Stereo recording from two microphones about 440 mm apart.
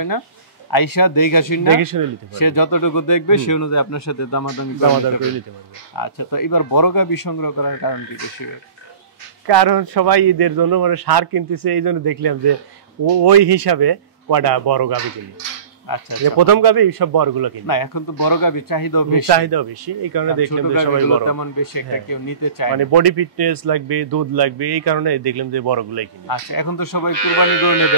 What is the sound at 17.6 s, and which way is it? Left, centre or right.
Speech, left.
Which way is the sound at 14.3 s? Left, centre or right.
Right.